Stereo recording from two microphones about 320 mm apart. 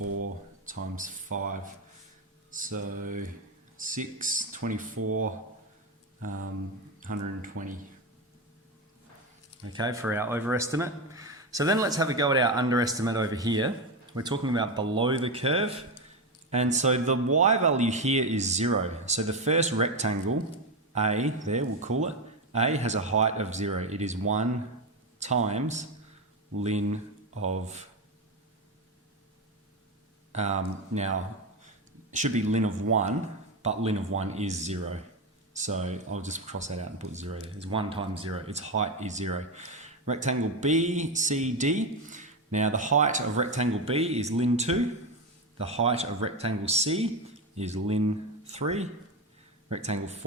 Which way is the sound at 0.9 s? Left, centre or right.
Right.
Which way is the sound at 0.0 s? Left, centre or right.
Right.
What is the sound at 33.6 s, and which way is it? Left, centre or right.
Speech, centre.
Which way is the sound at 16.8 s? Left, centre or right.
Right.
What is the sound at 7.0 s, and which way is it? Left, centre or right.
Speech, right.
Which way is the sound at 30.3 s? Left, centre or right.
Right.